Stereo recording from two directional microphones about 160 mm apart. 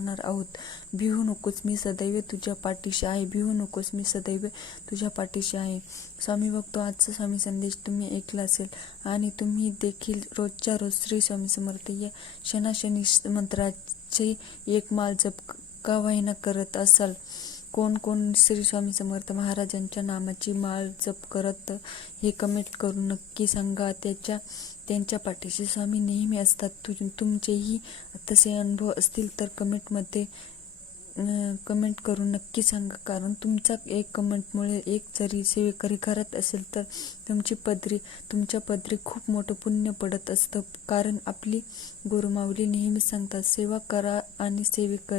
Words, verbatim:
आहोत. भिवू नकोस, मी सदैव तुझ्या पाठीशी आहे. भिवू नकोस, मी सदैव तुझ्या पाठीशी आहे. स्वामी बघतो आजचा स्वामी संदेश तुम्ही ऐकला असेल आणि तुम्ही देखील रोजच्या रोज श्री स्वामी समर्थ या शनाशनी मंत्राचे एक माळ जप का वाहिना करत असाल. कोण कोण श्री स्वामी समर्थ महाराजांच्या नामाची माळ जप करत हे कमेंट करून नक्की सांगा. त्याच्या त्यांच्या पाठीशी स्वामी नेहमी असतात. तु तुमचेही तसे अनुभव असतील तर कमेंटमध्ये कमेंट करून नक्की सांगा. कारण तुमचा एक कमेंटमुळे एक जरी सेवेकरी घरात असेल तर तुमची पदरी तुमच्या पदरी खूप मोठं पुण्य पडत असतं. कारण आपली गुरुमाऊली नेहमी सांगतात, सेवा करा आणि सेवेकरी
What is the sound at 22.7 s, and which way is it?
Speech, 30° left (ahead or behind).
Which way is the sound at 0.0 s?
30° left (ahead or behind).